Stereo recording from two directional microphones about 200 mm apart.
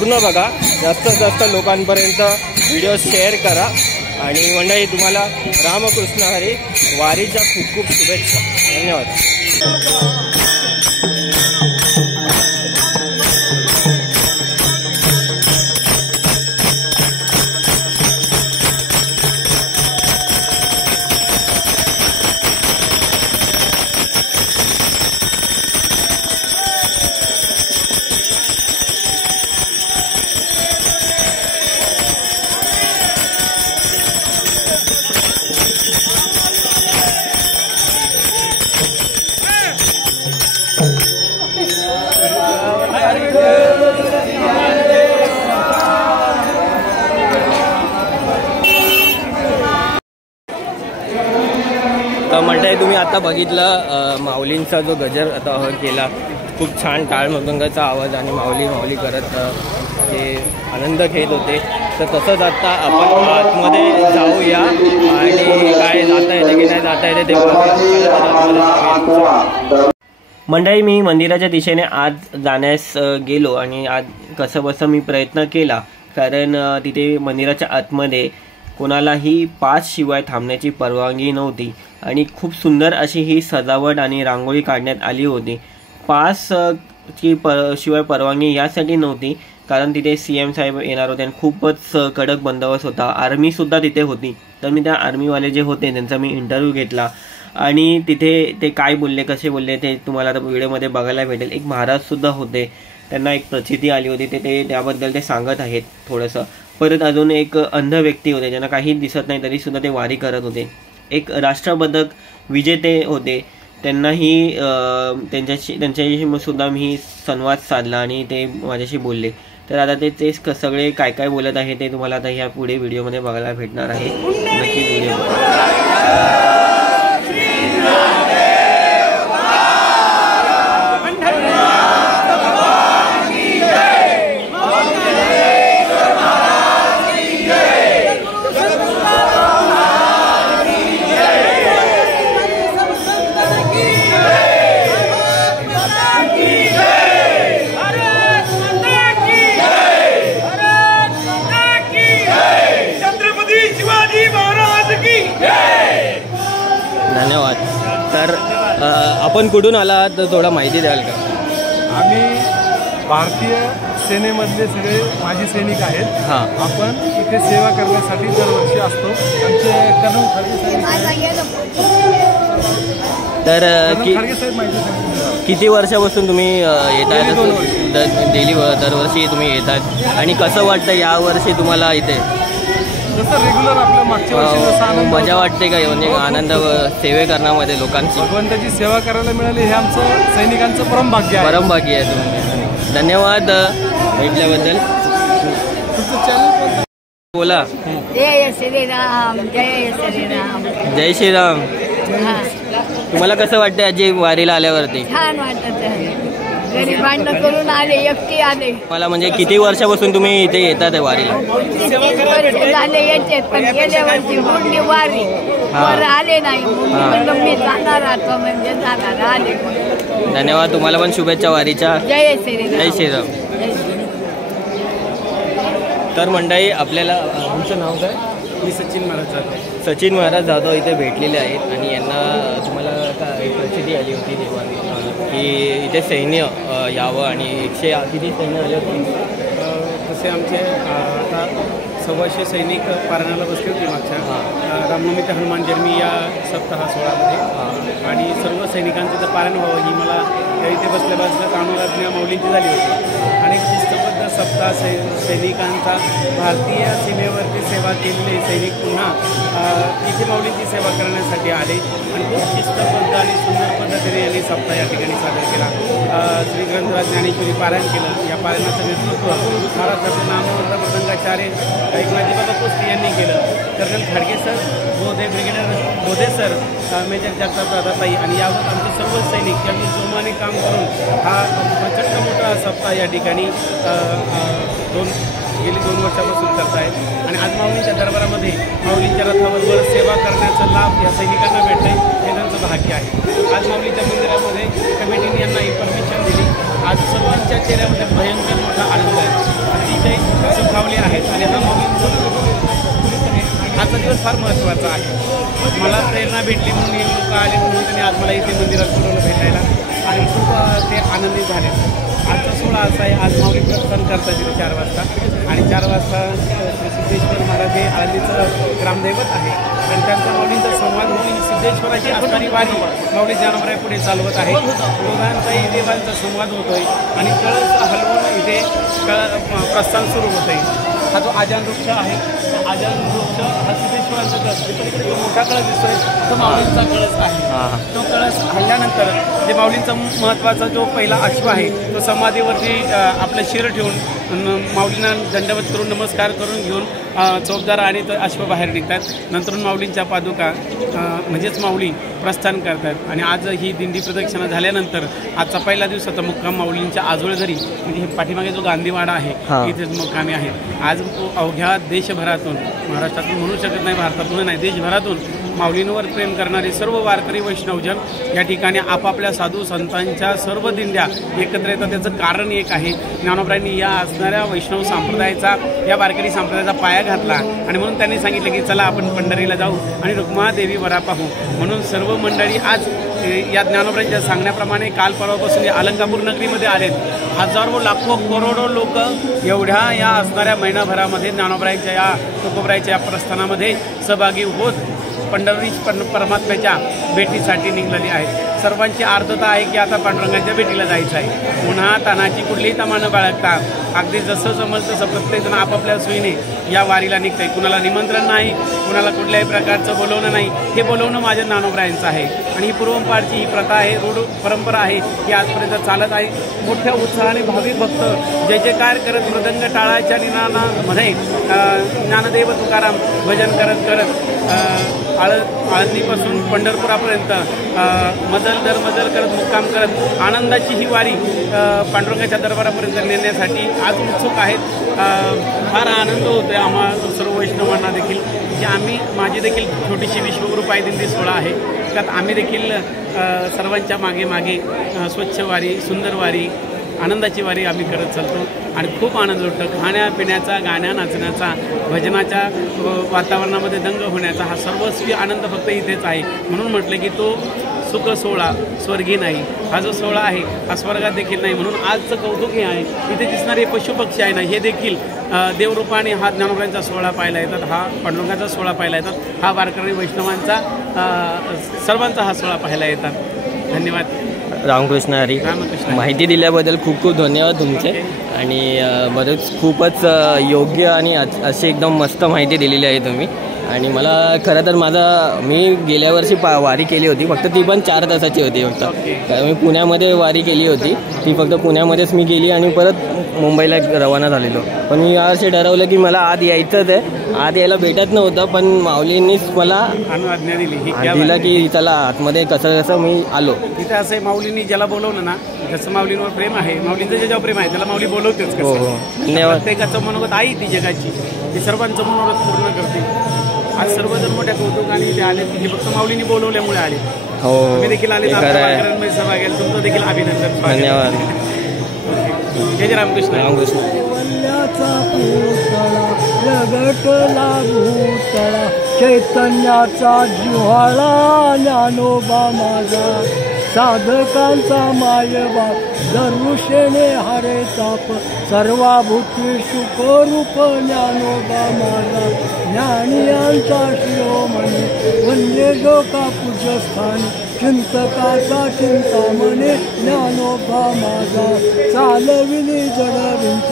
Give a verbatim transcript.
पूर्ण बघा, जास्तीत जास्त लोकांपर्यंत व्हिडिओ शेअर करा आणि मंडळी तुम्हाला रामकृष्ण हरी वारीच्या खूप खूप शुभेच्छा. धन्यवाद. म्हणताय तुम्ही आता बघितलं माऊलींचा जो गजर आता केला, खूप छान टाळ मृदंगाचा आवाज आणि माऊली माऊली करत ते आनंद घेत होते. तर तसंच आता आपण आतमध्ये जाऊया आणि काय जाता येते की नाही जाता येते ते बघूया. मंडळी, मी मंदिराच्या दिशेने आज जाण्यास गेलो आणि आज कसं बसं मी प्रयत्न केला, कारण तिथे मंदिराच्या आतमध्ये कोणालाही पास शिवाय थांबण्याची परवानगी नव्हती आणि खूप सुंदर अशी ही सजावट आणि रांगोळी काढण्यात आली होती. पास ची पर शिवाय परवानगी यासाठी नव्हती कारण तिथे सी एम साहेब येणार होते आणि खूपच कडक बंदोबस्त होता. आर्मीसुद्धा तिथे होती. तर मी त्या आर्मीवाले जे होते त्यांचा मी इंटरव्ह्यू घेतला आणि तिथे ते काय बोलले कसे बोलले ते तुम्हाला आता व्हिडिओमध्ये बघायला भेटेल. एक महाराजसुद्धा होते, त्यांना एक प्रचिती आली होती ते ते त्याबद्दल ते सांगत आहेत थोडंसं. परत अजून एक अंध व्यक्ती होते ज्यांना काही दिसत नाही तरीसुद्धा ते वारी करत होते. एक राष्ट्रपदक विजेते होते, त्यांनाही त्यांच्याशी त्यांच्याशी सुद्धा मी संवाद साधला आणि ते माझ्याशी बोलले. तर आता ते तेच सगळे काय काय बोलत आहे ते तुम्हाला आता ह्या पुढे व्हिडिओमध्ये बघायला भेटणार आहे. नक्की व्हिडिओ धन्यवाद. तर आपण कुठून आलात तर थोडा माहिती द्याल का? आम्ही भारतीय सेनेमधले सगळे माजी सैनिक आहेत. हां, आपण इथे सेवा करण्यासाठी दरवर्षी असतो. आमचे कर्नल खडगे साहेब. तर किती वर्षापासून तुम्ही येत आहेत? डेली दरवर्षी तुम्ही येतात आणि कसं वाटतं यावर्षी तुम्हाला इथे? रेग्युलर आपल्या मागच्या वर्षी मजा वाटते का म्हणजे आनंद सेवे करण्यामध्ये लोकांची? भगवंताची सेवा करायला मिळाली हे आमचं सैनिकांचं परमभाग्य आहे. परमभाग्य आहे. तुम्ही धन्यवाद भेटल्याबद्दल. बोला. जय श्रीराम. जय श्रीराम. जय श्रीराम. तुम्हाला कसं वाटतं आजी वारीला आल्यावरती? छान वाटत. गरिबांना करून आले, एकटी आले. मला म्हणजे किती वर्षापासून तुम्ही इथे येतात वारीला? झाले येते, पण गेल्या वर्षी पूर्ण वारी वर आले नाही. मी जाणार आता म्हणजे जाणार आले. धन्यवाद. तुम्हाला पण शुभेच्छा वारीच्या. जय श्रीराम. जय श्रीराम. तर मंडळी, आपल्याला तुमचं नाव काय? मी सचिन महाराज जाधव. सचिन महाराज जाधव इथे भेटलेले आहेत आणि यांना तुम्हाला काय प्रचिती आली होती तेव्हा की इथे सैन्य यावं आणि एकशे किती सैन्य आले होते? तसे आमचे आता सव्वाशे सैनिक पारण्याला बसले होते मागच्या रामनवमी ते हनुमान जन्मी या सप्ताह सोहळ्यामध्ये आणि सर्व सैनिकांचं जर पारायण व्हावं ही मला इथे बसल्या बसल्या कामराज्ञा माऊलींची झाली होती. आणि शिस्तबद्ध सप्ताह सै सैनिकांचा भारतीय सीमेवरती सेवा केलेले सैनिक पुन्हा इथे माऊलींची सेवा करण्यासाठी आले आणि खूप शिस्तबद्ध आणि सुंदर पद्धतीने यांनी सप्ताह या ठिकाणी सादर केला. श्री ग्रंथराज ज्ञानेश्वरी पारायण केलं. या पारायणाचं नेतृत्व महाराष्ट्राचे नामवंत मृदंगाचार्य एकनाथजी बाबा कुस्ती यांनी केलं. कर्नल खडगे सर, बोधे ब्रिगेडियर बोधे सर, मेजर जगताप दादाताई आणि यावर आमचे सर्व सैनिक यांनी जोमाने काम करून हा प्रचंड मोठा सप्ताह या ठिकाणी दोन गेली दोन वर्षापासून करत आहेत. आणि आज माऊलींच्या दरबारामध्ये माऊलींच्या रथावर वर सेवा करण्याचा लाभ या सैनिकांना भेटणे हे त्यांचं भाग्य आहे। आज माऊलीच्या मंदिरामध्ये कमिटीने यांना ही परमिशन दिली। आज सर्वांच्या चेहऱ्यामध्ये भयंकर मोठा आनंद आहे, अतिशय सुखावले आहेत आणि हा माऊलींचा आजचा दिवस फार महत्त्वाचा आहे। मला प्रेरणा भेटली म्हणून हे लोक आले म्हणून त्यांनी आज मला इथे मंदिरात बोलवलं भेटायला आणि खूप ते आनंदी झाले। आजचा सोहळा असा आहे, आज माऊली प्रस्थान करतात तिथे चार वाजता आणि चार वाजता श्री सिद्धेश्वर महाराज हे आळंदीचं ग्रामदैवत आहे आणि त्यांचा माऊलींचा संवाद होऊन सिद्धेश्वराची असणारी वारी माऊली ज्ञानोबराय पुढे चालवत आहे। दोघांचाही देवांचा संवाद होतो आहे आणि कळस हलवून इथे कळ प्रस्थान सुरू होत आहे। हा जो आजान वृक्ष आहे, आजान वृक्ष हा सिद्धेश्वरांचा कळस, इकडे जो मोठा कळस दिसतोय तो माऊलींचा कळस आहे। तो कळस हल्ल्यानंतर जे माऊलींचा महत्त्वाचा जो पहिला अश्व आहे तो समाधीवरती आपलं शिर ठेवून माऊलींना दंडवत करून नमस्कार करून घेऊन चौकदार आणि तो अश्व बाहेर निघतात। नंतर माऊलींच्या पादुका म्हणजेच माऊली प्रस्थान करतात आणि आज ही दिंडी प्रदक्षिणा झाल्यानंतर आजचा पहिला दिवसाचा मुक्काम माऊलींच्या आजोळ घरी म्हणजे हे पाठीमागे जो गांधीवाडा आहे इथेच मुक्कामी आहे। आज अवघ्या देशभरातून, महाराष्ट्रातून म्हणू शकत नाही, भारतातून नाही, देशभरातून माऊलींवर प्रेम करणारे सर्व वारकरी वैष्णवजन या ठिकाणी आपापल्या साधू संतांच्या सर्व दिंड्या एकत्र येतात। त्याचं कारण एक आहे, ज्ञानोबरायांनी या असणाऱ्या वैष्णव संप्रदायाचा, या वारकरी संप्रदायाचा पाया घातला आणि म्हणून त्यांनी सांगितलं की चला आपण पंढरीला जाऊ आणि रुक्मादेवी वरा पाहू। म्हणून सर्व मंडळी आज या ज्ञानोबरायांच्या सांगण्याप्रमाणे काल परवापासून या अलंकापूर नगरीमध्ये आलेत। हजारो लाखो करोडो लोक एवढ्या या असणाऱ्या महिनाभरामध्ये ज्ञानोबरायांच्या या तुकोबरायांच्या या प्रस्थानामध्ये सहभागी होत पंढरी परमात्म्याच्या भेटीसाठी निघालेली आहे। सर्वांची आर्तता आहे की आता पांडुरंगाच्या भेटीला जायचं आहे। उन्हा तानाची कुठलीही तमा न बाळगता अगदी जसं जमल तसं प्रत्येकजण आपापल्या सोयीने या वारीला निघतंय। कुणाला निमंत्रण नाही, कुणाला कुठल्याही प्रकारचं बोलवणं नाही, हे बोलवणं माझ्या ज्ञानोबरायांचं आहे आणि ही पूर्वंपारची ही प्रथा आहे, रूढ परंपरा आहे, ही आजपर्यंत चालत आहे। मोठ्या उत्साहाने भाविक भक्त जय जयकार करत मृदंग टाळाच्या निनादामध्ये ज्ञानदेव तुकाराम भजन करत करत आळ आळंदीपासून पंढरपुरापर्यंत मजल दर मजल करत मुक्काम करत आनंदाची ही वारी पांडुरंगाच्या दरबारापर्यंत नेण्यासाठी आज उत्सुक आहेत। फार आनंद होतोय आम्हाला सर्व वैष्णवांना देखील की आम्ही, माझी देखील छोटीशी विश्वगुरू पाय दिंडी सोहळा आहे, त्यात आम्ही देखील सर्वांच्या मागे मागे स्वच्छ वारी, सुंदर वारी, आनंदाची वारी आम्ही करत चालतो आणि खूप आनंद होतो। खाण्यापिण्याचा, गाण्या नाचण्याचा, भजनाच्या वातावरणामध्ये दंग होण्याचा हा सर्वस्वी आनंद फक्त इथेच आहे। म्हणून म्हटलं की तो सुख सोहळा स्वर्गी नाही, हा जो सोहळा आहे हा स्वर्गात देखील नाही। म्हणून आजचं कौतुक हे आहे, इथे दिसणारे पशुपक्षी आहे ना हे देखील देवरूपाने हा ज्ञानोबरायांचा सोहळा पाहायला येतात, हा पांडुरंगाचा सोहळा पाहायला येतात, हा वारकरी वैष्णवांचा सर्वांचा हा सोहळा पाहायला येतात। धन्यवाद। रामकृष्ण हरी, माहिती दिल्याबद्दल खूप खूप धन्यवाद तुमचे आणि बरेच खूपच योग्य आणि अशी एकदम मस्त माहिती दिलेली आहे तुम्ही। आणि मला खरं तर माझा मी गेल्या वर्षी पा वारी केली होती, फक्त ती पण चार तासाची होती फक्त, कारण मी पुण्यामध्ये वारी केली होती, ती फक्त पुण्यामध्येच मी गेली आणि परत मुंबईला रवाना झालेलो। पण मी यावर्षी ठरवलं की मला आत यायचंच आहे, आत यायला भेटत नव्हतं, पण माऊलींनीच मला अनुज्ञा दिली दिला की चला आतमध्ये कसं कसं मी आलो। तिथे असं आहे, माऊलींनी ज्याला बोलवलं ना, जसं माऊलींवर प्रेम आहे, माऊलींचं ज्याच्यावर प्रेम आहे त्याला माऊली बोलवतेच। हो हो, धन्यवाद। प्रत्येकाचं मनोगत आई ती जगाची, ती सर्वांचं मनोगत पूर्ण करते। आज सर्वजण मोठ्या कौतुकाने ते आले, हे फक्त माऊलींनी बोलवल्यामुळे आले। हो, मी देखील आले, सभा गेल, तुमचं देखील अभिनंदन, धन्यवाद। जय जय रामकृष्ण। रामकृष्ण। लगटला भूतळा चैतन्याचा जिव्हाळा ज्ञानोबा माझा, साधकांचा मायबाप दरुषेने हरे ताप, सर्वाभूती सुखरूप ज्ञानोबा माझा, ज्ञानियांचा शिरोमणी वंदे लोका पूज्यस्थानी, चिंतकाचा चिंतामणी ज्ञानोबा माझा, चालविली जडविंती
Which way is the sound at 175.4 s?
10° left (ahead or behind).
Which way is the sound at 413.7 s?
10° left (ahead or behind).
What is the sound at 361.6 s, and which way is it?
A man's voice, 5° left (ahead or behind).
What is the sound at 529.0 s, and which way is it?
Jingle bell, 5° left (ahead or behind).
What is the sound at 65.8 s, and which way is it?
Speech, 10° left (ahead or behind).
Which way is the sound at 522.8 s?
Centre (ahead or behind).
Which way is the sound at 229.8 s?
Centre (ahead or behind).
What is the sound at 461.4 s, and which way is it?
A man's voice, centre (ahead or behind).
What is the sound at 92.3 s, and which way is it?
Speech, 5° right (ahead or behind).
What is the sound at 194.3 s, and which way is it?
A man's voice, 40° right (ahead or behind).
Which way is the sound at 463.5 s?
5° left (ahead or behind).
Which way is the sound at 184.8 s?
10° left (ahead or behind).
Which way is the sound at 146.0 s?
15° left (ahead or behind).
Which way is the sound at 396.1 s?
5° left (ahead or behind).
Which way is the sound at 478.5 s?
35° right (ahead or behind).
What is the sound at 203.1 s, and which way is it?
Speech, 10° left (ahead or behind).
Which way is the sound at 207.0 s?
5° left (ahead or behind).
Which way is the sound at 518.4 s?
10° right (ahead or behind).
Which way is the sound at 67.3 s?
15° right (ahead or behind).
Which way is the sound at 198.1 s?
10° left (ahead or behind).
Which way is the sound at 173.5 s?
10° left (ahead or behind).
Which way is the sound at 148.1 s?
5° left (ahead or behind).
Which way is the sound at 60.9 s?
10° left (ahead or behind).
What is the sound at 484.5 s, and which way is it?
A man's voice, 20° right (ahead or behind).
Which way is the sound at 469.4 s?
10° left (ahead or behind).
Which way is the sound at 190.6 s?
5° left (ahead or behind).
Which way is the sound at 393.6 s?
5° left (ahead or behind).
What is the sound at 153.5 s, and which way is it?
Music, centre (ahead or behind).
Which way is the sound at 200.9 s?
Centre (ahead or behind).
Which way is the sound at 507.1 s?
10° left (ahead or behind).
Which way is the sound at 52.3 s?
10° left (ahead or behind).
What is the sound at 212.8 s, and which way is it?
A woman's voice, 5° left (ahead or behind).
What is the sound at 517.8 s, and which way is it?
Jingle bell, 10° left (ahead or behind).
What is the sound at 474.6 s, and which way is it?
A man's voice, 5° left (ahead or behind).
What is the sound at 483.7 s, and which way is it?
A man's voice, 20° right (ahead or behind).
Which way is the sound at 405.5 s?
5° left (ahead or behind).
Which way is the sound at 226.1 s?
Centre (ahead or behind).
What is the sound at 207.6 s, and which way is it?
A woman's voice, 5° left (ahead or behind).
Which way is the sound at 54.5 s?
15° left (ahead or behind).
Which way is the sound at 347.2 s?
Centre (ahead or behind).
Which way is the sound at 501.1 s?
15° right (ahead or behind).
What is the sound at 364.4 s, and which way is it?
A man's voice, 5° left (ahead or behind).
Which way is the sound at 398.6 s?
10° left (ahead or behind).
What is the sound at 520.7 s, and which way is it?
A man's voice, 10° right (ahead or behind).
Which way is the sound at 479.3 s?
15° right (ahead or behind).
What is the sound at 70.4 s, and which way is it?
Speech, 10° right (ahead or behind).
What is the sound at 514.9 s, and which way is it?
Jingle bell, 15° left (ahead or behind).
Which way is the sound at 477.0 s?
25° right (ahead or behind).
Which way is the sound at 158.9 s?
25° left (ahead or behind).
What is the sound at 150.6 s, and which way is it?
Music, 5° left (ahead or behind).